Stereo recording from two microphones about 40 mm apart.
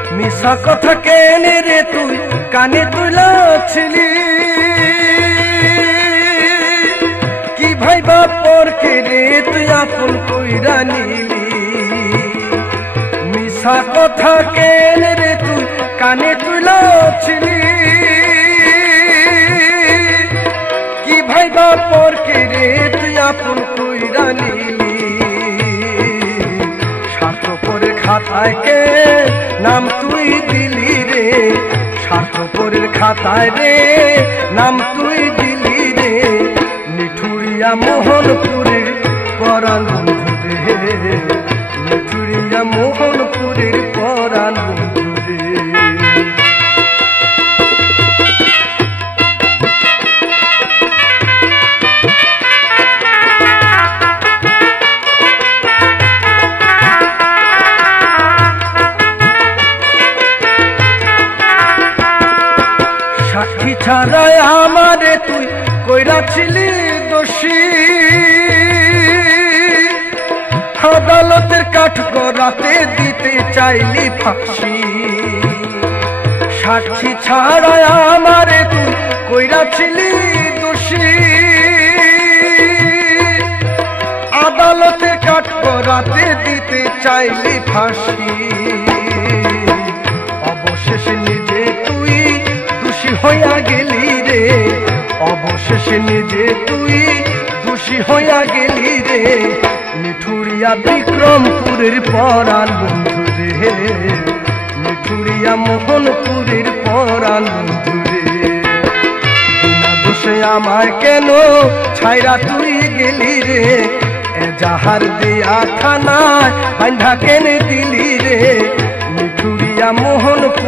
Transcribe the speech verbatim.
মিশা কথা কেনে রে তুই কানে তুলাছিলি কি ভাইবা পরকে রে তুই আপন কইরা নিলি মিশা কথা কেনে রে তুই কানে তুলাছিলি কি ভাইবা পরকে রে তুই আপন কইরা নিলি স্বার্থ করে খাতায় কে নাম তুই দিলি রে স্বার্থপরের খাতায় রে নাম তুই দিলি রে নিঠুরিয়া মোহনপুরের পরাণ বন্ধু রে নিঠুরিয়া মোহনপুরের পরাণ বন্ধু রে সাক্ষী ছাড়াই আমারে তুই কইরাছিলি দোষী আদালতের কাঠ গড়াতে দিতে চাইলি ফাঁসি সাক্ষী ছাড়াই আমারে তুই কইরাছিলি দোষী আদালতের কাঠ গড়াতে দিতে চাইলি ফাঁসি অবশেষে নিজে তুই দোষী হইয়া গেলি রে অবশেষে নিজে তুই দোষী হইয়া গেলি রে নিঠুরিয়া বিক্রমপুরের পরাণ বন্ধু রে নিঠুরিয়া মোহনপুরের পরাণ বন্ধু রে বিনা দোষে আমায় কেন ছাইরা তুই গেলি রে এজাহার দিয়া থানায় বান্ধা কেন দিলি রে নিঠুরিয়া মোহনপুর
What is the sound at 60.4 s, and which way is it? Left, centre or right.
Music, left.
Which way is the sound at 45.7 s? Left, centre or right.
Left.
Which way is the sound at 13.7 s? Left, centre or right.
Left.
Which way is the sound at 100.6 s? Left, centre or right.
Left.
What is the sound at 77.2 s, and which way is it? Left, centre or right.
Music, left.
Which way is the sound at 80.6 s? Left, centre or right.
Left.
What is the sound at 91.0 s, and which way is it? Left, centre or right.
Music, left.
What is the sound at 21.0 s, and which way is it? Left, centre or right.
Music, left.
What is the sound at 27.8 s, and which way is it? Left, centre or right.
Music, left.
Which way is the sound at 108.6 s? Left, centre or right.
Left.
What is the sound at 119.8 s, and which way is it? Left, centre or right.
Music, left.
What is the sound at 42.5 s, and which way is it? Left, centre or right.
Music, left.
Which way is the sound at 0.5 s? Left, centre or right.
Left.